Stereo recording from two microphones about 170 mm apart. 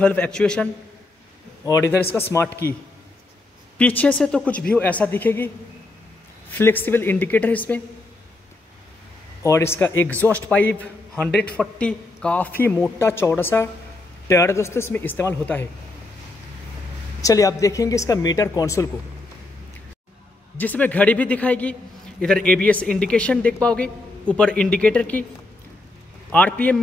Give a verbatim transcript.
valve actuation और इधर इसका स्मार्ट की। पीछे से तो कुछ व्यू ऐसा दिखेगी, फ्लेक्सिबल इंडिकेटर है इसमें, और इसका एग्जॉस्ट पाइप वन फोर्टी काफ़ी मोटा चौड़ा सा टायर दोस्तों इसमें इस्तेमाल होता है। चलिए आप देखेंगे इसका मीटर कंसोल को, जिसमें घड़ी भी दिखाएगी। इधर एबीएस इंडिकेशन देख पाओगे, ऊपर इंडिकेटर की, आरपीएम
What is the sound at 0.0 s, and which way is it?
A man's voice, 5° left (ahead or behind).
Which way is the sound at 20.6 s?
10° left (ahead or behind).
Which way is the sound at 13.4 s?
15° left (ahead or behind).